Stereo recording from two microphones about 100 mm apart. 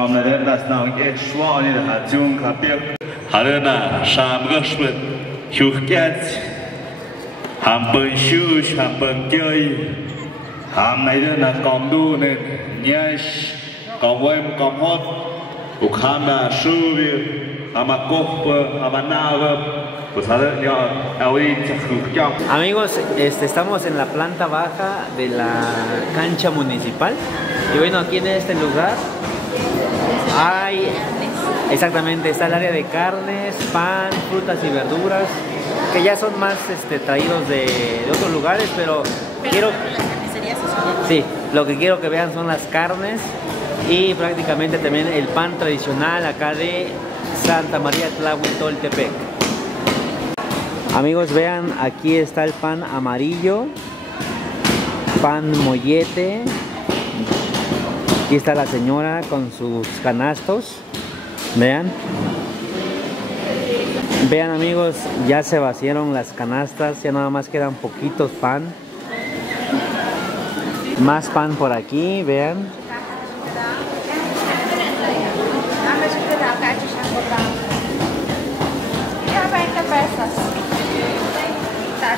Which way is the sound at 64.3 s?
30° left (ahead or behind).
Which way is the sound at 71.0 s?
10° left (ahead or behind).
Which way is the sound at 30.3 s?
Centre (ahead or behind).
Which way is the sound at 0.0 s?
40° right (ahead or behind).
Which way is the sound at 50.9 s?
30° left (ahead or behind).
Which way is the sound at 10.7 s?
30° left (ahead or behind).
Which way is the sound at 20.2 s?
25° left (ahead or behind).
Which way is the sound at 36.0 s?
15° left (ahead or behind).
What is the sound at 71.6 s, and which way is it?
Speech, 25° left (ahead or behind).